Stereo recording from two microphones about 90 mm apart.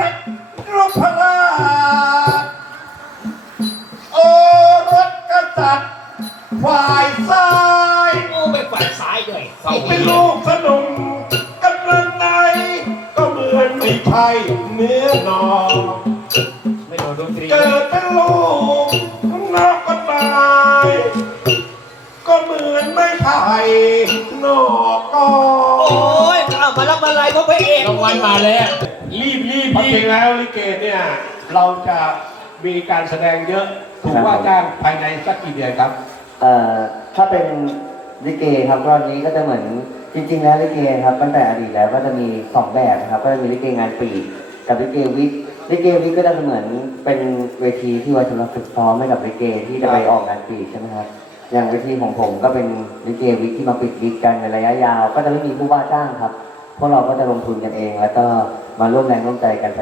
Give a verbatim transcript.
รถพลาดโอรถกษัตริย์ฝ่ายซ้ายโอ้ไม่ฝ่ายซ้ายด้วยเป็นลูกสนุมกันเมืองไหนก็เหมือนไม่ใช่เนื้อนองไม่โดนดนตรีเกิดเป็นลูกนอกก็ตายก็เหมือนไม่ไผ่นอกก็โอ้ยเอามารับมาลัยเพราะพระเอกรางวัลมาแล้วรีบรีบจริงแล้วลิเกเนี่ยเราจะมีการแสดงเยอะถูกว่าจ้างภายในสักกี่เดือนครับเอ่อถ้าเป็นลิเกครับตอนนี้ก็จะเหมือนจริงๆแล้วลิเกครับตั้งแต่อดีตแล้วก็จะมีสองแบบนะครับก็จะมีลิเกงานปีกับลิเกวิทย์ลิเกวิทย์ก็จะเหมือนเป็นเวทีที่ไว้สำหรับฝึกซ้อมให้กับลิเกที่จะไปออกงานปีใช่ไหมครับอย่างเวทีของผมก็เป็นลิเกวิทย์ที่มาปิดวิกกันในระยะยาวก็จะไม่มีผู้ว่าจ้างครับพวกเราก็จะลงทุนกันเองแล้วก็มาร่วมแรงร่วมใจกัน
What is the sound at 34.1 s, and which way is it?
Speech, 55° left (ahead or behind).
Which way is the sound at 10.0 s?
35° left (ahead or behind).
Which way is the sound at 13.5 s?
35° left (ahead or behind).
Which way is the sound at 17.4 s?
40° left (ahead or behind).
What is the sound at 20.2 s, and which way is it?
Music, 35° left (ahead or behind).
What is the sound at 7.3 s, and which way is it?
Music, 35° left (ahead or behind).